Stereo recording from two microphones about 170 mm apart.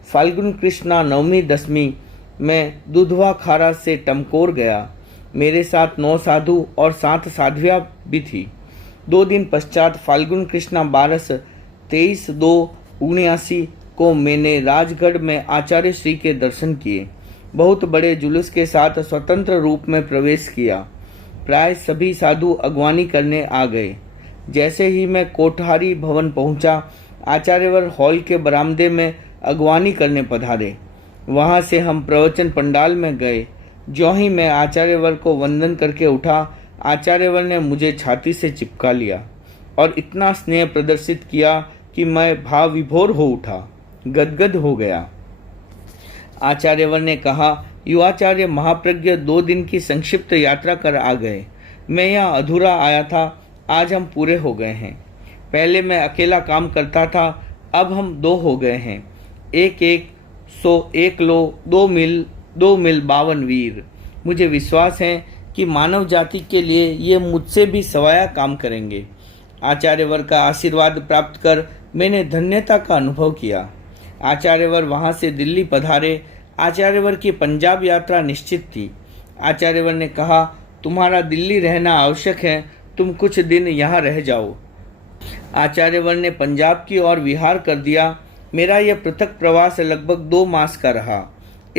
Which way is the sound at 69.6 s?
40° left (ahead or behind).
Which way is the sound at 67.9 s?
45° left (ahead or behind).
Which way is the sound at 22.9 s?
30° left (ahead or behind).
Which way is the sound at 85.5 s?
35° left (ahead or behind).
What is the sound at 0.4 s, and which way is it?
Speech, 25° left (ahead or behind).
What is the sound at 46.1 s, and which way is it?
Speech, 35° left (ahead or behind).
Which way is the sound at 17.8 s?
25° left (ahead or behind).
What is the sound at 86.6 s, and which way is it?
Speech, 50° left (ahead or behind).